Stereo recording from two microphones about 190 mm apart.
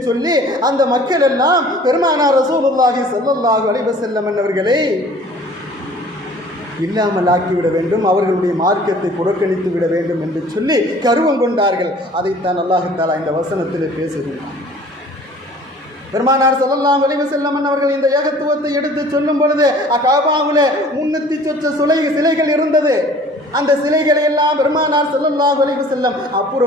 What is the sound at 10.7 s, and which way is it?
A woman's voice, 20° right (ahead or behind).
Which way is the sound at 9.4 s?
20° right (ahead or behind).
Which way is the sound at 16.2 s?
20° right (ahead or behind).